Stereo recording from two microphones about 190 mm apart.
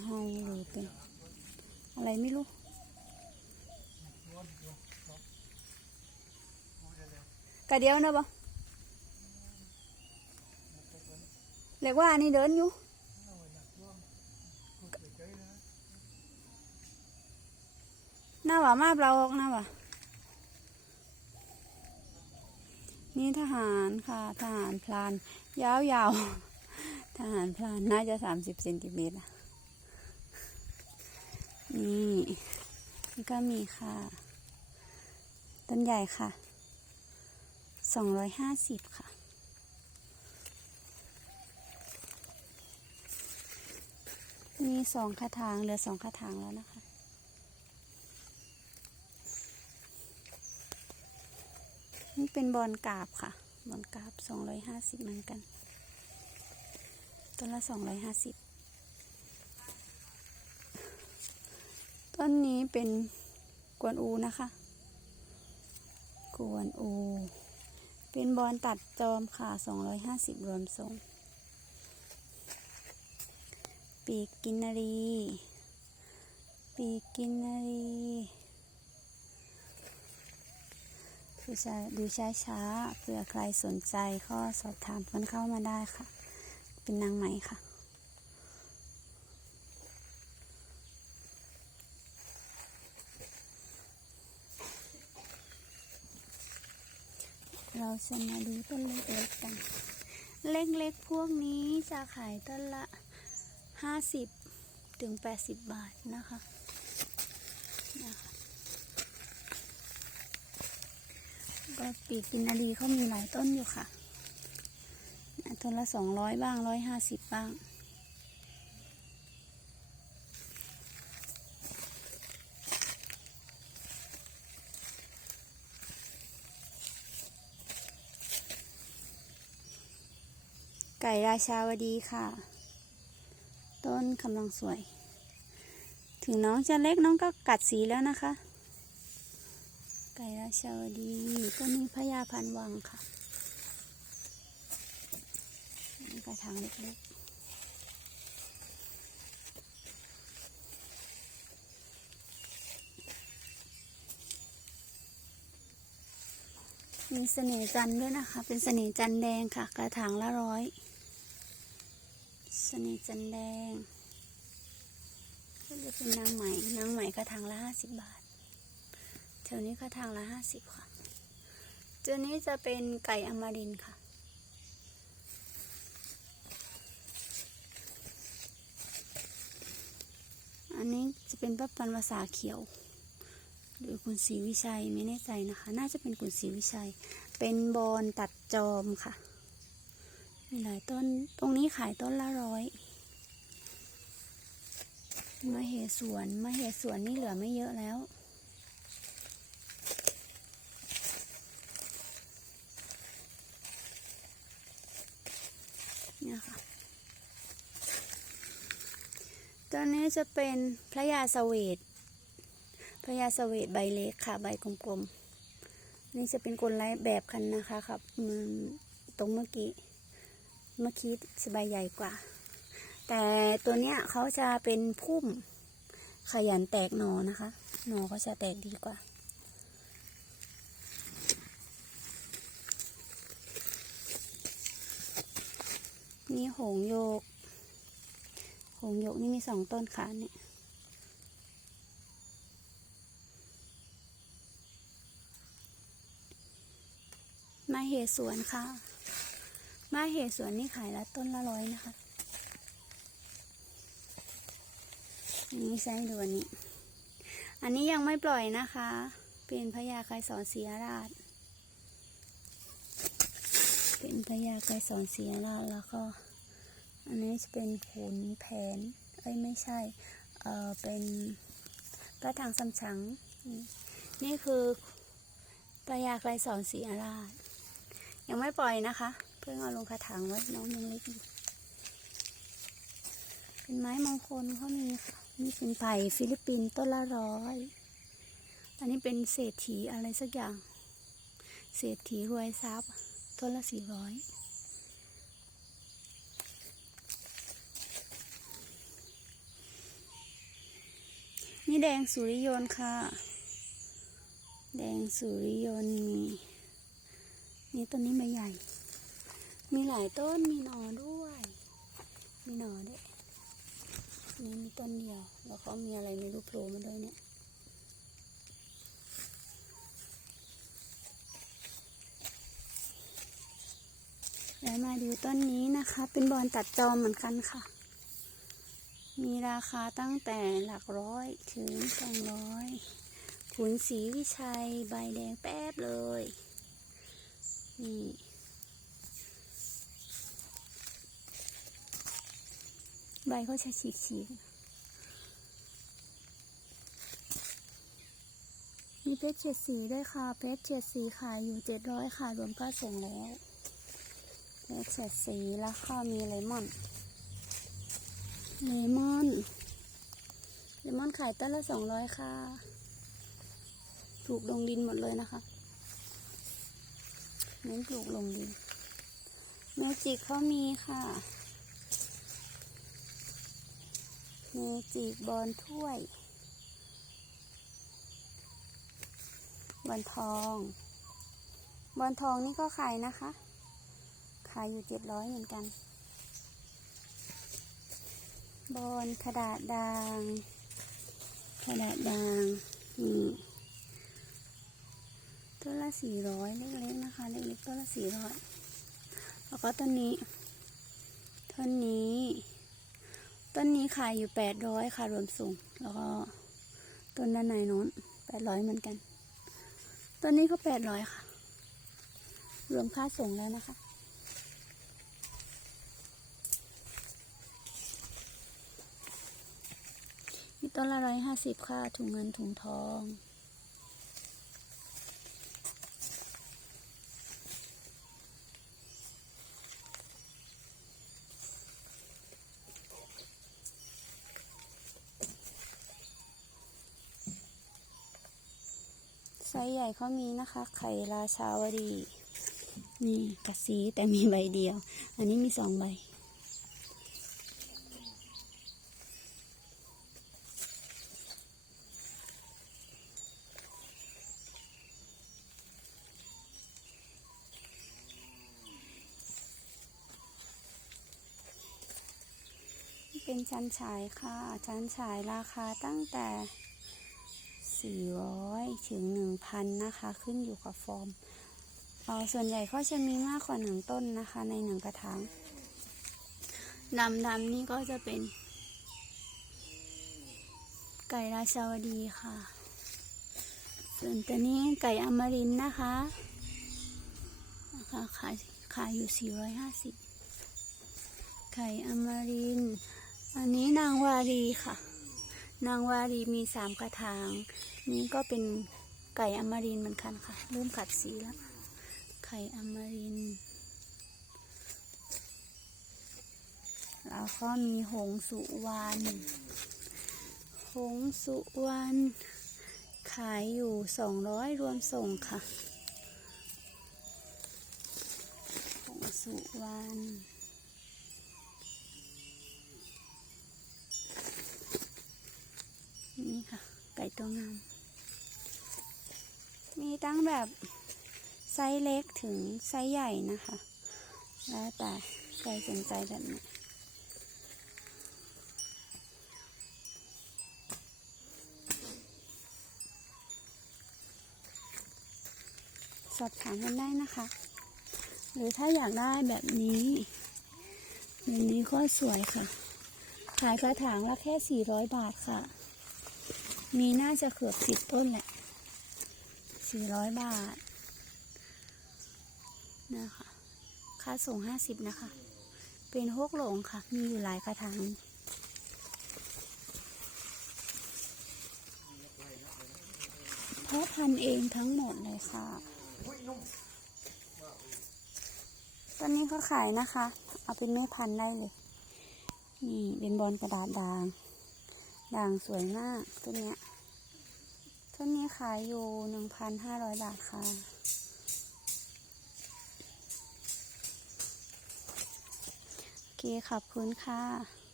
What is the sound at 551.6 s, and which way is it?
Speech, 45° left (ahead or behind).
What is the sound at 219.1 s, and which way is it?
A woman's voice, 15° left (ahead or behind).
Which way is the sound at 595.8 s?
Centre (ahead or behind).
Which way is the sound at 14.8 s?
20° right (ahead or behind).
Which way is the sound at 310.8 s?
35° right (ahead or behind).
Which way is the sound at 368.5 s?
50° right (ahead or behind).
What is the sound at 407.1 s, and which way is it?
Speech, 15° left (ahead or behind).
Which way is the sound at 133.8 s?
15° left (ahead or behind).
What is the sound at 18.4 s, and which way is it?
Speech, 15° right (ahead or behind).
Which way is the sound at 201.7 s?
45° right (ahead or behind).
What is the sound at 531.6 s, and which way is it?
A child's voice, centre (ahead or behind).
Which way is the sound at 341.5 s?
50° right (ahead or behind).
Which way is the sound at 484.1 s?
Centre (ahead or behind).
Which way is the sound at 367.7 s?
10° left (ahead or behind).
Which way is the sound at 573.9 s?
40° left (ahead or behind).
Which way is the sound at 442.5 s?
40° left (ahead or behind).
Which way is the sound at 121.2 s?
55° right (ahead or behind).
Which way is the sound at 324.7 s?
Centre (ahead or behind).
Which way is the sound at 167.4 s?
5° right (ahead or behind).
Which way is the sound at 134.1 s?
10° left (ahead or behind).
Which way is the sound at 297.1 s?
45° right (ahead or behind).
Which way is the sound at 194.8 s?
50° right (ahead or behind).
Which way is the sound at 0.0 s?
20° right (ahead or behind).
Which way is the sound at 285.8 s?
15° left (ahead or behind).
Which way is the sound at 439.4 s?
20° left (ahead or behind).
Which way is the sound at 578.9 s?
15° left (ahead or behind).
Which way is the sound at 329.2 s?
5° right (ahead or behind).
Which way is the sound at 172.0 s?
10° right (ahead or behind).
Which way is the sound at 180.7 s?
10° right (ahead or behind).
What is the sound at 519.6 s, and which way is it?
Speech, centre (ahead or behind).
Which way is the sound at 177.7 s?
45° right (ahead or behind).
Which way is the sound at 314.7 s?
30° right (ahead or behind).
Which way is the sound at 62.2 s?
5° left (ahead or behind).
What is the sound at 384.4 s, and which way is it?
Speech, 15° left (ahead or behind).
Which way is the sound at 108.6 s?
60° right (ahead or behind).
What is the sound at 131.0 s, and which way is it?
Speech, 10° left (ahead or behind).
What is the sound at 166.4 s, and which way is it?
Speech, 10° right (ahead or behind).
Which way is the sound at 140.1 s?
10° right (ahead or behind).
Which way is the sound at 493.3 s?
10° left (ahead or behind).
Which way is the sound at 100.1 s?
Centre (ahead or behind).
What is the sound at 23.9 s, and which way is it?
Speech, 10° right (ahead or behind).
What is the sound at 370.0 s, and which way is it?
Speech, 20° left (ahead or behind).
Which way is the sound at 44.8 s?
20° left (ahead or behind).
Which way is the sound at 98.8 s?
45° right (ahead or behind).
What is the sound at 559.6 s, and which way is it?
Speech, 15° left (ahead or behind).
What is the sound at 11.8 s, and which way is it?
Speech, 20° right (ahead or behind).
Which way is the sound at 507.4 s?
15° left (ahead or behind).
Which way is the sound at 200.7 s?
45° right (ahead or behind).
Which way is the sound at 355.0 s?
15° left (ahead or behind).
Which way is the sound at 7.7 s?
20° right (ahead or behind).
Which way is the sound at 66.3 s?
20° right (ahead or behind).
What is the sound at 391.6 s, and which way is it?
Speech, 35° left (ahead or behind).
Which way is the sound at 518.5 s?
50° right (ahead or behind).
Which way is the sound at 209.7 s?
Centre (ahead or behind).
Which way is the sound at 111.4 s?
45° right (ahead or behind).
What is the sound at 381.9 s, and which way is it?
Speech, 15° left (ahead or behind).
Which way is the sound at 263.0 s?
55° right (ahead or behind).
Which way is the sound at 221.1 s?
10° left (ahead or behind).